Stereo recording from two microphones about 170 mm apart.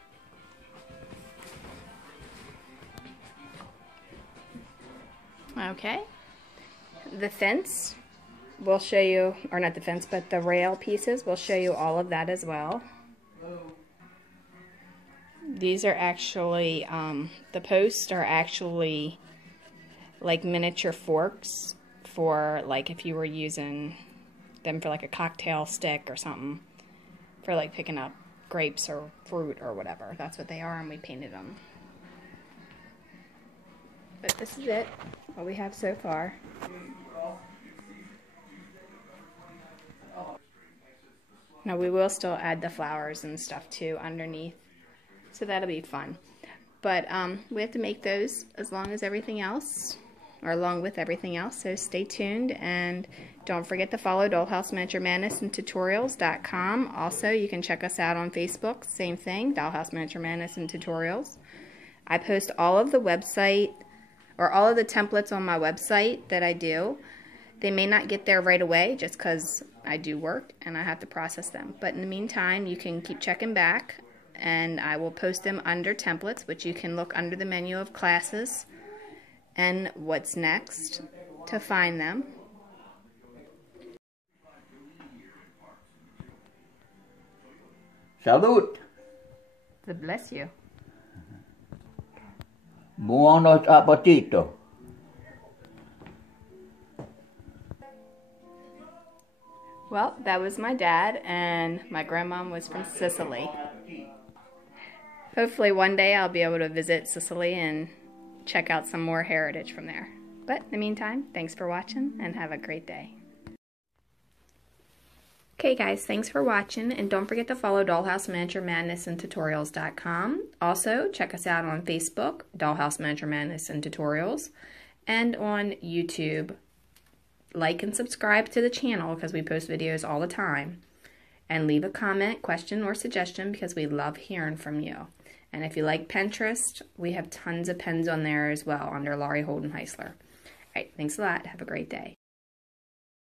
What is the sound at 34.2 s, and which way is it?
A woman's voice, 5° right (ahead or behind).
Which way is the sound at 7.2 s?
Centre (ahead or behind).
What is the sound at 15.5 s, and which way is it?
A woman's voice, 35° right (ahead or behind).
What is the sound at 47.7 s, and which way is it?
A woman's voice, 5° right (ahead or behind).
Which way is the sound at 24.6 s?
35° right (ahead or behind).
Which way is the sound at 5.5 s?
Centre (ahead or behind).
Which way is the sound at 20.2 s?
35° right (ahead or behind).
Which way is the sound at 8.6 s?
5° right (ahead or behind).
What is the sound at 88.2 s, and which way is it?
A man's voice, 20° left (ahead or behind).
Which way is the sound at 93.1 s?
30° left (ahead or behind).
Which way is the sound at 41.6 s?
Centre (ahead or behind).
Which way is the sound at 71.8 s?
25° right (ahead or behind).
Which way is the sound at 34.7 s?
20° left (ahead or behind).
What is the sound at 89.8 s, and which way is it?
Speech, 15° right (ahead or behind).